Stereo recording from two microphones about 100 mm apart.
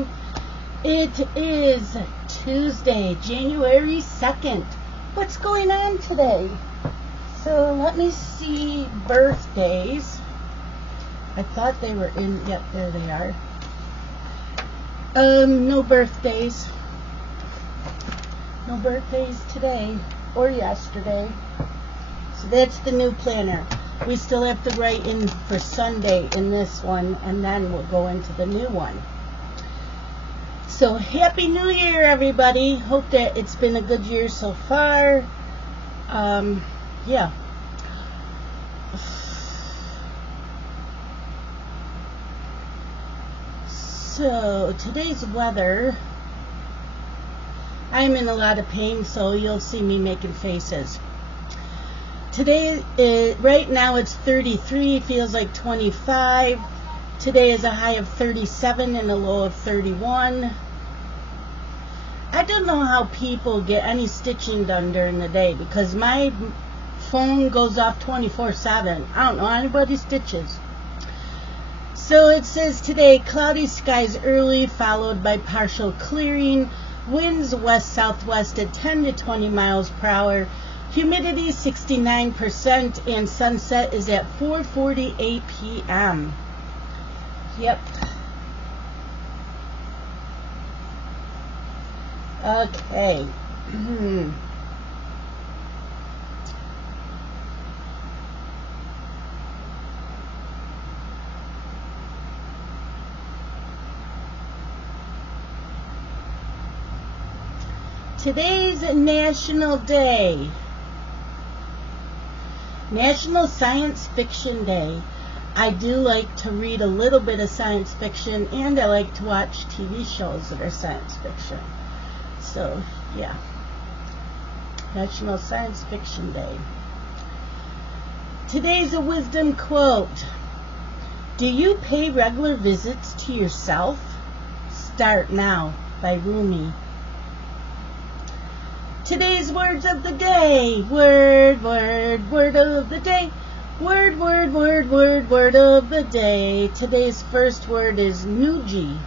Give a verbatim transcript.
It is Tuesday, January second. What's going on today? So let me see birthdays. I thought they were in, yep, there they are. Um, no birthdays. No birthdays today or yesterday. So that's the new planner. We still have to write in for Sunday in this one, and then we'll go into the new one. So Happy New Year, everybody. Hope that it's been a good year so far. Um, yeah. So today's weather, I'm in a lot of pain, so you'll see me making faces. Today, is, right now it's thirty-three, feels like twenty-five. Today is a high of thirty-seven and a low of thirty-one. I don't know how people get any stitching done during the day because my phone goes off twenty-four seven. I don't know anybody stitches. So it says today, cloudy skies early, followed by partial clearing. Winds west-southwest at ten to twenty miles per hour. Humidity sixty-nine percent, and sunset is at four forty-eight p m Yep. Okay. Today's National Day. National Science Fiction Day. I do like to read a little bit of science fiction, and I like to watch T V shows that are science fiction. So, yeah. National Science Fiction Day. Today's a wisdom quote. Do you pay regular visits to yourself? Start now, by Rumi. Today's words of the day. Word, word, word of the day. Word, word, word, word, word of the day. Today's first word is Nuji.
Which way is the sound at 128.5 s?
50° right (ahead or behind).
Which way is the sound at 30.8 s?
45° right (ahead or behind).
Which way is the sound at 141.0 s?
45° right (ahead or behind).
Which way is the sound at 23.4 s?
40° right (ahead or behind).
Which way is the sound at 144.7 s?
55° right (ahead or behind).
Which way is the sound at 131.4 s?
40° right (ahead or behind).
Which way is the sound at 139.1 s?
45° right (ahead or behind).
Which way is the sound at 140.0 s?
60° right (ahead or behind).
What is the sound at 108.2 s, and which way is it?
Speech, 45° right (ahead or behind).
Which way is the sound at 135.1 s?
50° right (ahead or behind).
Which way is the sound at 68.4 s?
40° right (ahead or behind).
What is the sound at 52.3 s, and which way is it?
A woman's voice, 45° right (ahead or behind).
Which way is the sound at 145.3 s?
45° right (ahead or behind).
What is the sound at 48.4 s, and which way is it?
Speech, 50° right (ahead or behind).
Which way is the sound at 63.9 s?
45° right (ahead or behind).